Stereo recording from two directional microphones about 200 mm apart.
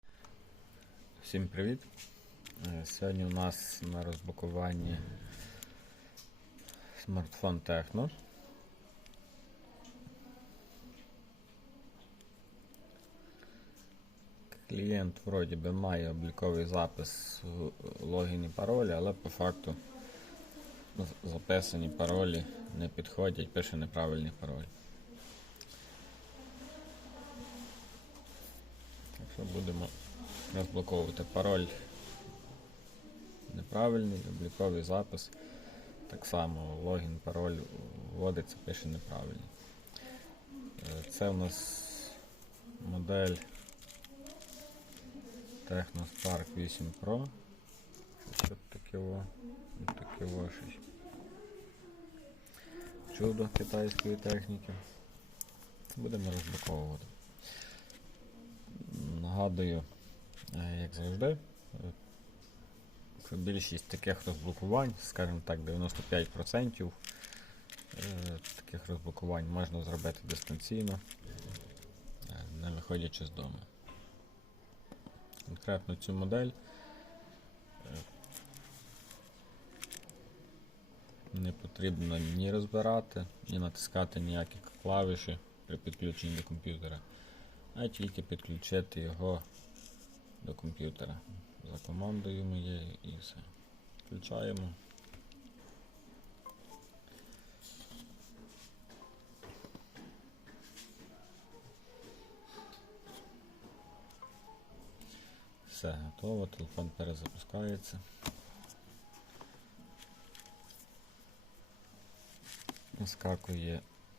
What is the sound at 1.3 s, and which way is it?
Speech, 10° right (ahead or behind).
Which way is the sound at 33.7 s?
20° right (ahead or behind).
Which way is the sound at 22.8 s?
25° right (ahead or behind).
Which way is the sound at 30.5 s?
20° right (ahead or behind).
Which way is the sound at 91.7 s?
30° right (ahead or behind).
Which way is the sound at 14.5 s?
15° right (ahead or behind).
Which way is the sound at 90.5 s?
25° right (ahead or behind).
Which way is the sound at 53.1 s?
15° right (ahead or behind).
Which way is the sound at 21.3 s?
20° right (ahead or behind).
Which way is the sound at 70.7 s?
20° right (ahead or behind).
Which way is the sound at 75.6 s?
25° right (ahead or behind).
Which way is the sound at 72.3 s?
25° right (ahead or behind).